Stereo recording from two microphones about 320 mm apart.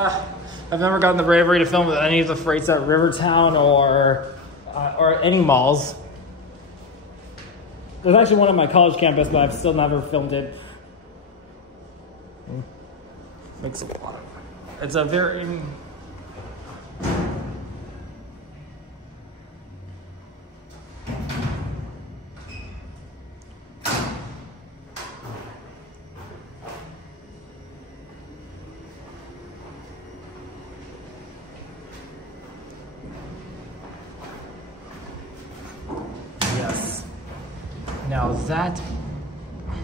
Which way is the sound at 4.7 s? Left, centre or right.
Centre.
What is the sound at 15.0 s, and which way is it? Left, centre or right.
A man's voice, centre.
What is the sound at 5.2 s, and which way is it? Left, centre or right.
Speech, centre.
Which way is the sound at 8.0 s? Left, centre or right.
Centre.